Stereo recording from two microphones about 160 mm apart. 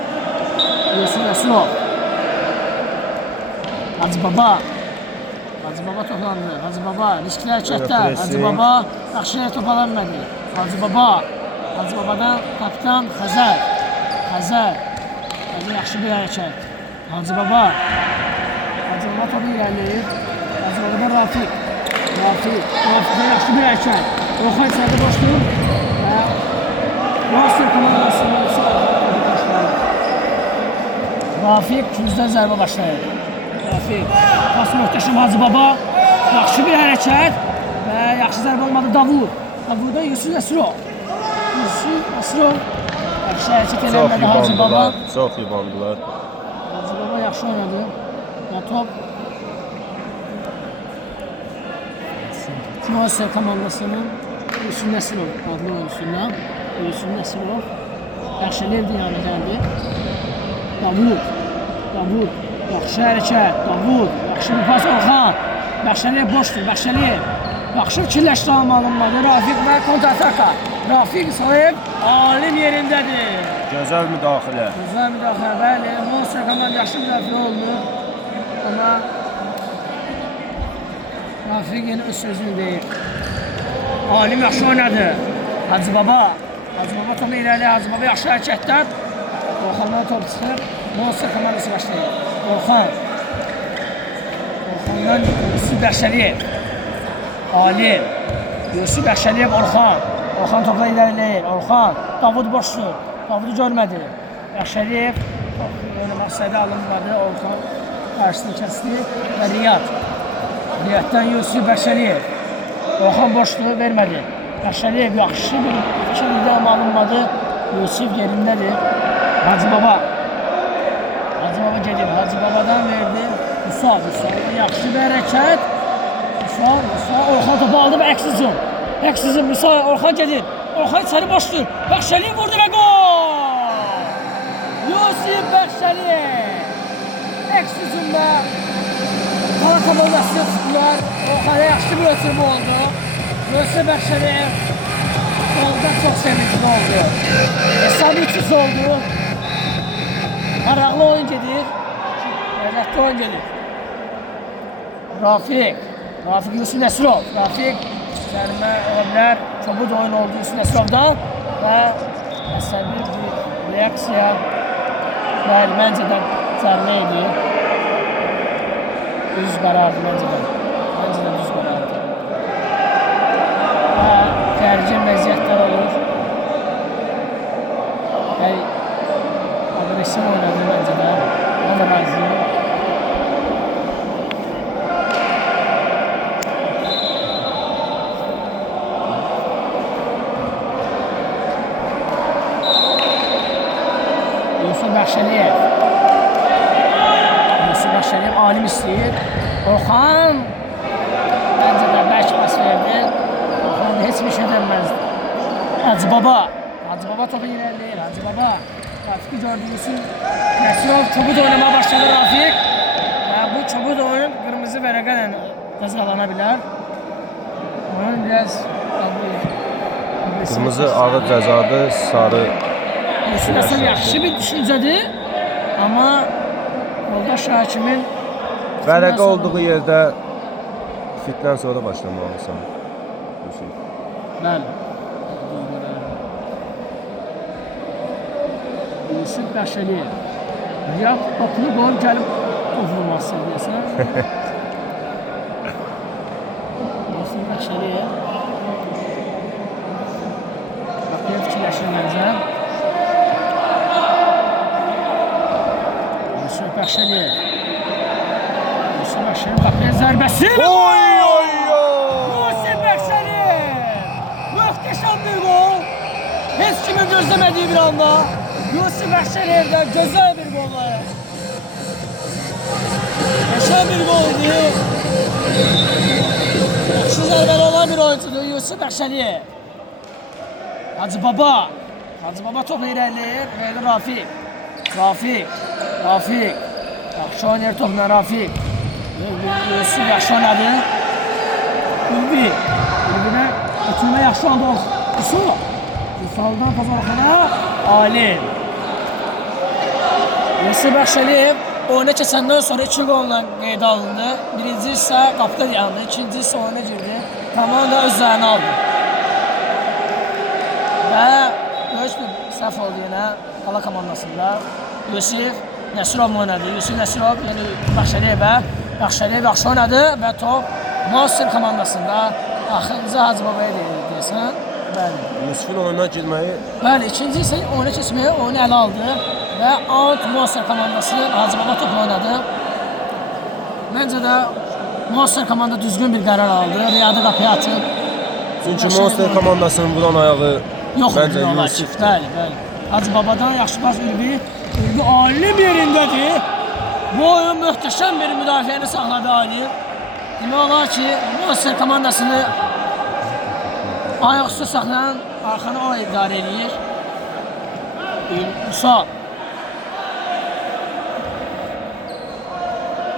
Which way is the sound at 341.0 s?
35° left (ahead or behind).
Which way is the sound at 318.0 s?
35° left (ahead or behind).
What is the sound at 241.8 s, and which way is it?
Speech, 50° left (ahead or behind).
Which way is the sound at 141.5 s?
65° left (ahead or behind).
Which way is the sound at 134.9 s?
50° left (ahead or behind).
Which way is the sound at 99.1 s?
70° left (ahead or behind).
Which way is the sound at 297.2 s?
55° left (ahead or behind).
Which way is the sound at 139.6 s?
60° left (ahead or behind).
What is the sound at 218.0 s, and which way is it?
Speech, 45° left (ahead or behind).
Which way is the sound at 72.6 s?
85° left.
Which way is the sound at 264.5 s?
45° left (ahead or behind).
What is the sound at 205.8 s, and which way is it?
Speech, 40° left (ahead or behind).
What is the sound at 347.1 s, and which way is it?
A man's voice, 40° left (ahead or behind).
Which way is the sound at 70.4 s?
80° left.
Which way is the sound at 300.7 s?
50° left (ahead or behind).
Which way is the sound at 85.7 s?
90° left.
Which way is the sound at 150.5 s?
55° left (ahead or behind).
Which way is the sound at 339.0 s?
20° right (ahead or behind).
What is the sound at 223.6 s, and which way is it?
A woman's voice, 45° left (ahead or behind).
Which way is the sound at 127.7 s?
55° left (ahead or behind).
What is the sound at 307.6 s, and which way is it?
A woman's voice, 45° left (ahead or behind).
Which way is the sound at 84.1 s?
75° left (ahead or behind).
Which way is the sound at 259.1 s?
45° left (ahead or behind).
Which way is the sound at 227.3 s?
50° left (ahead or behind).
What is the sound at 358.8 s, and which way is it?
A man's voice, 40° left (ahead or behind).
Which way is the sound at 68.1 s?
50° left (ahead or behind).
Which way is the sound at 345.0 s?
70° left (ahead or behind).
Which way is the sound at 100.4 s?
45° left (ahead or behind).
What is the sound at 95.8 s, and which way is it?
Speech, 70° left (ahead or behind).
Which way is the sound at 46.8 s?
45° left (ahead or behind).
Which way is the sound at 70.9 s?
65° left (ahead or behind).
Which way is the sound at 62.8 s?
55° left (ahead or behind).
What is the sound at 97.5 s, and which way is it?
Speech, 70° left (ahead or behind).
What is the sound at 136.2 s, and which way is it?
Vehicle, 50° left (ahead or behind).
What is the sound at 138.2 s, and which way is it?
Speech, 60° left (ahead or behind).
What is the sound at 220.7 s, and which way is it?
Speech, 30° right (ahead or behind).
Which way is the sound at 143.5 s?
85° left.